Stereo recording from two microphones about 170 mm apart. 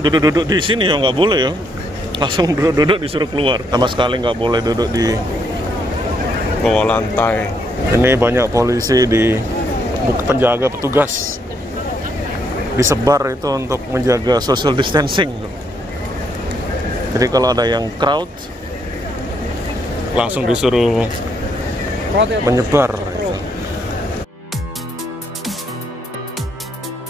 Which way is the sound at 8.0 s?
15° right (ahead or behind).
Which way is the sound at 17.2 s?
20° right (ahead or behind).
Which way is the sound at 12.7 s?
15° right (ahead or behind).